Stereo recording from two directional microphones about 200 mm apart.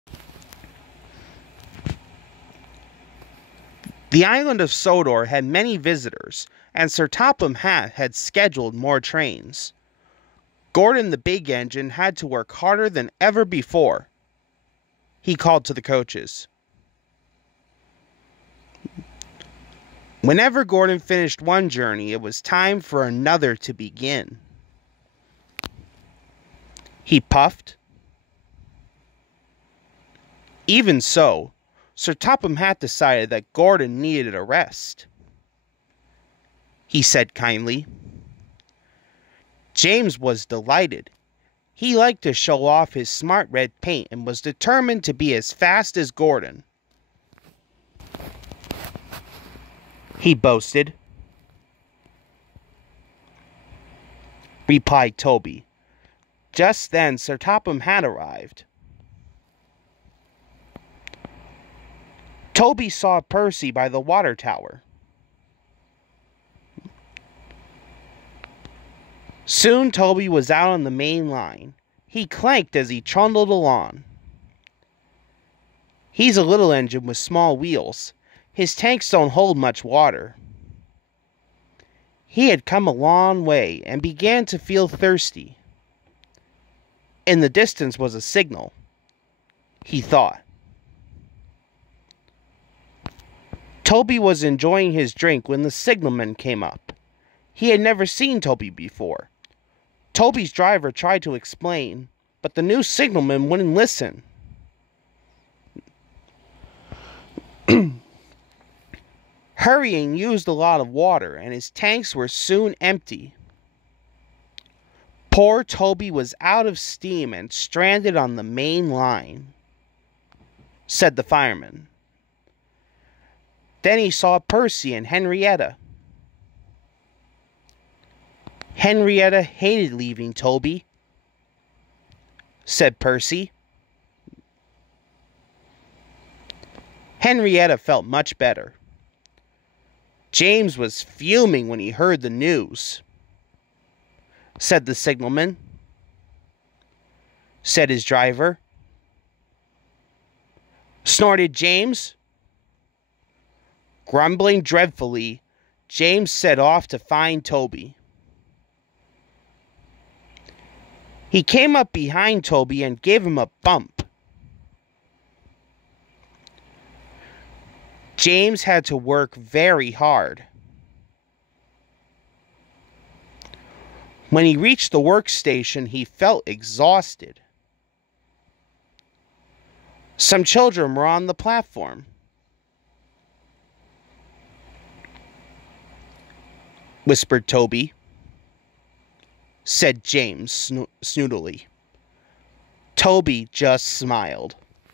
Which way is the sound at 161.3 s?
40° left (ahead or behind).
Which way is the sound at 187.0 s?
45° left (ahead or behind).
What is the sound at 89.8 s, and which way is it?
Speech, 45° left (ahead or behind).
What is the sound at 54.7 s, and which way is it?
Speech, 45° left (ahead or behind).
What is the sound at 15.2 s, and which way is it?
Speech, 50° left (ahead or behind).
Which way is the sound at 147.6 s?
45° left (ahead or behind).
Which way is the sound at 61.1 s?
45° left (ahead or behind).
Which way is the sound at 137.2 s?
45° left (ahead or behind).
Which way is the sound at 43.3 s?
45° left (ahead or behind).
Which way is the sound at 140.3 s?
45° left (ahead or behind).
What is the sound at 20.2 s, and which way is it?
Speech, 45° left (ahead or behind).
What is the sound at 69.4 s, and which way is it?
Speech, 45° left (ahead or behind).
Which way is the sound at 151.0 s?
45° left (ahead or behind).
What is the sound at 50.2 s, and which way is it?
Speech, 40° left (ahead or behind).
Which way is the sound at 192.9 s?
45° left (ahead or behind).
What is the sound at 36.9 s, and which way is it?
Speech, 45° left (ahead or behind).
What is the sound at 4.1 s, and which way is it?
Speech, 45° left (ahead or behind).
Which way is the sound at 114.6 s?
45° left (ahead or behind).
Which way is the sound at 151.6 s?
45° left (ahead or behind).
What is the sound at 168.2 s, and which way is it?
Speech, 45° left (ahead or behind).